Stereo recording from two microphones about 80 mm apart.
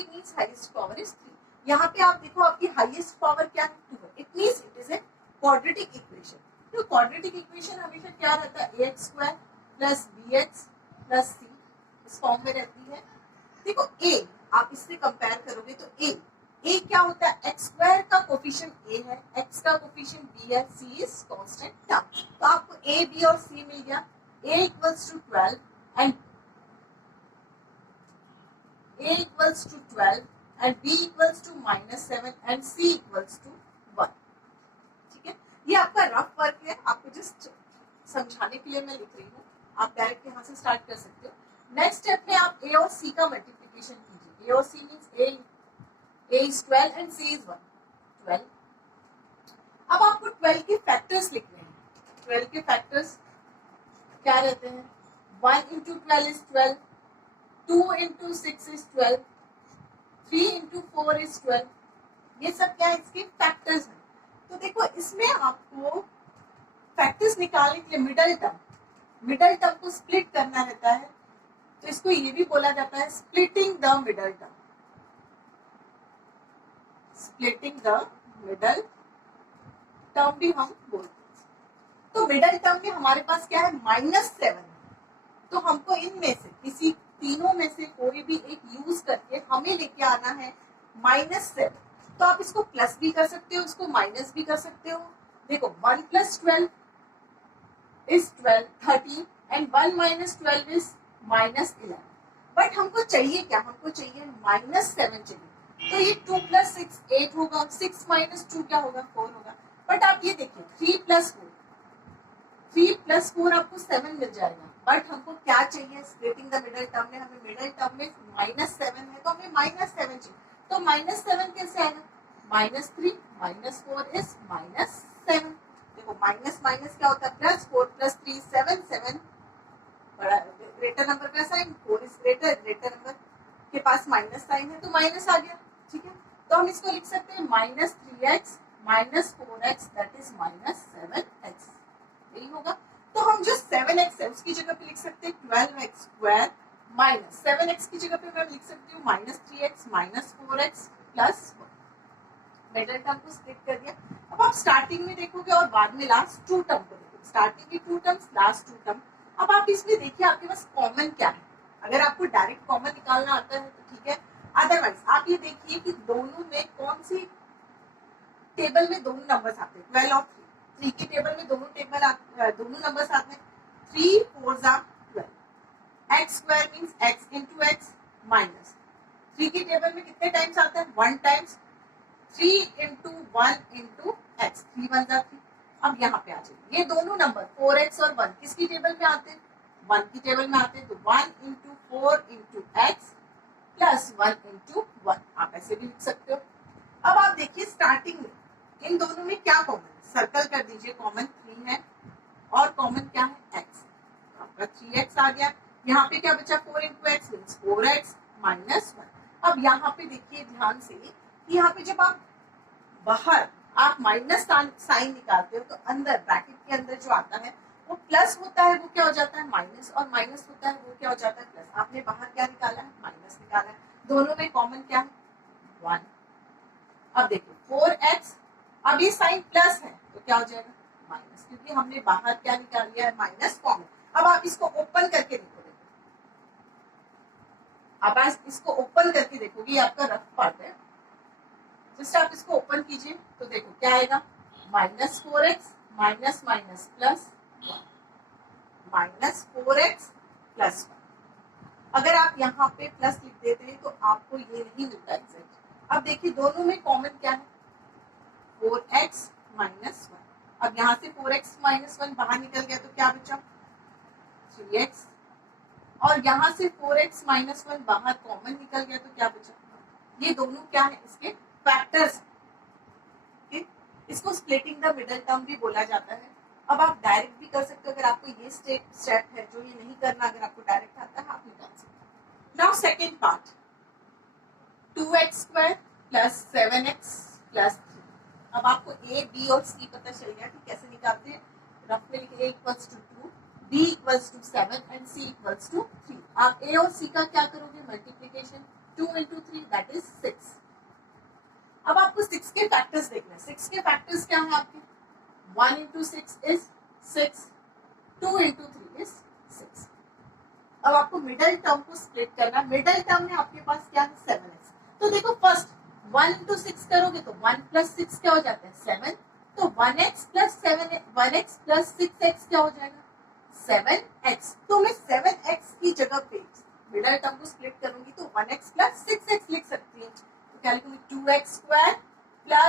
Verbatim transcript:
Means highest power is three. यहाँ पे आप देखो आपकी हाईएस्ट पावर क्या है, टू है, it means it is a quadratic equation. तो क्वाड्रेटिक इक्वेशन हमेशा क्या रहता है, ए x square plus B x plus सी इस फॉर्म में रहती है। देखो a आप इससे कंपेयर करोगे तो a a क्या होता है, एक्स स्क्वायर का कोफिशिएंट a है, x का कोफिशिएंट b है, c इज कांस्टेंट टर्म। तो आपको a b और c मिल गया। a equals to twelve and a equals to twelve and b equals to minus seven and c equals to one. ठीक है, ये आपका रफ वर्क है, आपको जस्ट समझाने के लिए मैं लिख रही हूँ, आप डायरेक्ट यहाँ से स्टार्ट कर सकते हो। नेक्स्ट स्टेप में आप a और c का मल्टीप्लिकेशन कीजिए। a और c means a a is twelve and c is one, twelve. अब आपको ट्वेल्व के फैक्टर्स लिखने हैं। ट्वेल्व के फैक्टर्स क्या रहते हैं, one into twelve is twelve, two into six is twelve, three into four is twelve. ये सब क्या है, इसके फैक्टर्स हैं। तो देखो इसमें आपको फैक्टर्स निकालने के लिए मिडल टर्म मिडल टर्म को स्प्लिट करना रहता है। तो इसको ये भी बोला जाता है splitting the middle term, splitting the middle term भी हम बोलते हैं। तो मिडल टर्म में हमारे पास क्या है, माइनस सेवन। तो हमको इनमें से किसी तीनों में से कोई भी एक यूज करके हमें लेके आना है माइनस सेवन। तो आप इसको प्लस भी कर सकते हो, इसको माइनस भी कर सकते हो। देखो one plus twelve is twelve, thirteen and one minus twelve is minus eleven. But हमको चाहिए क्या, हमको चाहिए माइनस सेवन चाहिए। तो ये टू प्लस सिक्स एट होगा, सिक्स माइनस टू क्या होगा, फोर होगा। बट आप ये देखिए three plus four three plus four आपको सेवन मिल जाएगा। बट हमको क्या चाहिए, स्प्लिटिंग द मिडल टर्म में हमें मिडल टर्म में माइनस सेवन है, तो हमें माइनस सेवन चाहिए। तो माइनस सेवन कैसे आएगा, minus three minus four is minus seven. देखो माइनस माइनस क्या होता है, plus four plus three seven, seven बड़ा ग्रेटर नंबर का sign, four is greater, greater number के पास माइनस साइन है तो माइनस आ गया। ठीक है, तो हम इसको लिख सकते हैं minus three x minus four x that is minus seven x. यही होगा। तो हम जो सेवन एक्स है उसकी जगह पे लिख सकते हैं twelve x square minus seven x की जगह पे मैं लिख सकती हूँ minus three x minus four x plus one. Middle term को स्प्लिट कर दिया। अब आप स्टार्टिंग में देखोगे और बाद में लास्ट टू टर्म को देखोगे, स्टार्टिंग की to terms last to term. अब आप इसमें देखिए आपके पास कॉमन क्या है। अगर आपको डायरेक्ट कॉमन निकालना आता है तो ठीक है, अदरवाइज आप ये देखिए कि दोनों में कौन सी टेबल में दोनों नंबर्स आते हैं, ट्वेल्व और थ्री। थ्री की टेबल में दोनों टेबल दोनों नंबर्स आते हैं, थ्री फोर जा twelve, x square means x into x minus three की टेबल में कितने टाइम्स आता है one times three into one into x three one जा थ्री। अब यहाँ पे आ जाए ये दोनों नंबर फोर एक्स और वन किसकी टेबल में आते हैं वन की टेबल में आते हैं तो one into four into x plus one into one आप ऐसे भी लिख सकते हो। अब आप देखिए स्टार्टिंग में इन दोनों में क्या कॉमन है सर्कल कर दीजिए कॉमन थ्री है और कॉमन क्या है एक्स आपका थ्री एक्स आ गया। यहाँ पे क्या बचा four into x means four x minus one. अब यहाँ पे देखिए ध्यान से कि यहाँ पे जब आप बाहर आप माइनस साइन निकालते हो तो अंदर ब्रैकेट के अंदर जो आता है वो प्लस होता है वो क्या हो जाता है माइनस और माइनस होता है वो क्या हो जाता है प्लस। आपने बाहर क्या निकाला है माइनस निकाला है दोनों में कॉमन क्या है वन। अब देखिए फोर एक्स अब ये साइन प्लस है तो क्या हो जाएगा माइनस क्योंकि हमने बाहर क्या निकाल लिया है माइनस कॉमन। अब आप इसको ओपन करके देखो अब आप इसको ओपन करके देखोगे ये आपका रफ पार्ट है जस्ट आप इसको ओपन कीजिए तो देखो क्या आएगा minus four x minus minus plus minus four x plus one. अगर आप यहाँ पे प्लस लिख देते हैं तो आपको ये नहीं मिलता एग्जैक्ट। अब देखिए दोनों में कॉमन क्या है फोर एक्स माइनस वन। अब यहाँ से फोर एक्स माइनस वन बाहर निकल गया तो क्या बचा थ्री एक्स और यहाँ से फोर एक्स माइनस वन बाहर कॉमन निकल गया तो क्या बचा ये दोनों क्या है इसके फैक्टर्स। इसको स्प्लिटिंग द मिडल टर्म भी बोला जाता है। अब आप डायरेक्ट भी कर सकते हो अगर आपको ये स्टेप स्टेप है जो ये नहीं करना अगर आपको डायरेक्ट आता है आप निकाल सकते हो। Now second part two x square plus seven x plus three. अब आपको ए बी और सी पता चल गया कि कैसे निकालते हैं रफ में लिखे a equals to to b equals to seven and c equals to three. आप a और c का क्या करोगे multiplication two into three that is six. अब आपको सिक्स के फैक्टर्स देखना है। सिक्स के फैक्टर्स क्या है आपके one into six is six two into three is six. अब आपको मिडल टर्म को स्प्लिट करना। मिडल टर्म में आपके पास क्या है सेवन एक्स। तो देखो फर्स्ट वन इंटू सिक्स करोगे तो वन प्लस सिक्स क्या हो जाता है सेवन तो one x plus seven one x plus six x क्या हो जाएगा सेवन एक्स। तो मैं सेवन एक्स की जगह पे मिडल टर्म को स्प्लिट करूंगी तो one x plus six x लिख सकती हूँ। तो क्या लिखूंगी टू एक्स स्क्वायर प्लस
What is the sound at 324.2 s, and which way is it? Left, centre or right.
A woman's voice, right.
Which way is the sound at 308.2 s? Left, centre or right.
Left.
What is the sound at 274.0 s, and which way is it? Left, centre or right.
A woman's voice, right.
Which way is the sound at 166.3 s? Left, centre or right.
Right.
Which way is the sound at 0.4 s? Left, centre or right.
Left.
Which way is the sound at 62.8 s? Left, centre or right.
Right.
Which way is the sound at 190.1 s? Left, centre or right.
Right.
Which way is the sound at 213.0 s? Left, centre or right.
Right.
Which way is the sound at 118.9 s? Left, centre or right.
Left.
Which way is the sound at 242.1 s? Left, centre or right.
Right.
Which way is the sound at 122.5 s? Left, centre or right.
Right.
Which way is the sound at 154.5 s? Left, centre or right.
Right.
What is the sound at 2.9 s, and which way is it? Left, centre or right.
A woman's voice, left.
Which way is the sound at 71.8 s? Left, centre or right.
Left.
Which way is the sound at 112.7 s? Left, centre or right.
Right.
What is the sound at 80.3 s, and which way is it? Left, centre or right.
Speech, left.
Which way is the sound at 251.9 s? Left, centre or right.
Right.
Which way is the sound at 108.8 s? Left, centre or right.
Right.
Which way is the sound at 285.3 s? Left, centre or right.
Left.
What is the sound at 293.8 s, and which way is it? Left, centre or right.
A woman's voice, left.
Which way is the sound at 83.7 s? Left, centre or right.
Left.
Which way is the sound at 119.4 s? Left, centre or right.
Left.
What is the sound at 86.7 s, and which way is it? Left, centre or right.
A woman's voice, right.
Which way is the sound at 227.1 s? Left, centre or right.
Right.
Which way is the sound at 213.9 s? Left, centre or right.
Right.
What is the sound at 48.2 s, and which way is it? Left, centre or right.
Speech, left.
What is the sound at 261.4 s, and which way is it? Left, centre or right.
A woman's voice, right.